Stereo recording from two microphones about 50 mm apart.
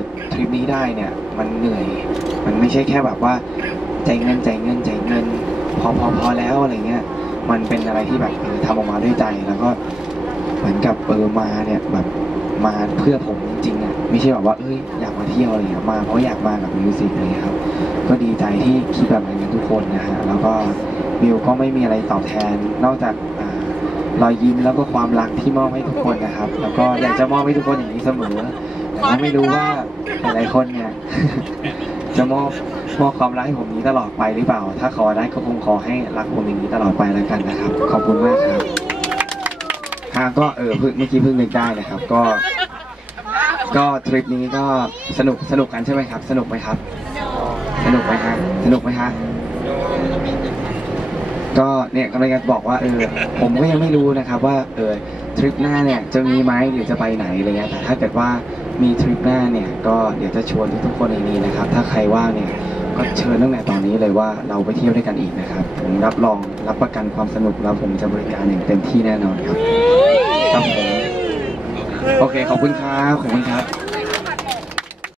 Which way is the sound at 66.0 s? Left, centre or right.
Centre.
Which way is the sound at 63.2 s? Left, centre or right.
Centre.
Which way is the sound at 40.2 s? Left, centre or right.
Centre.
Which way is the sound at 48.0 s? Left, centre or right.
Right.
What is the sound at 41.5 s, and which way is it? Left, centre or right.
Speech, right.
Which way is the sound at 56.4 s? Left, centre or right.
Right.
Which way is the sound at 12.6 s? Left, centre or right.
Centre.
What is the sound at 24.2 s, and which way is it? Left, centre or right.
Speech, centre.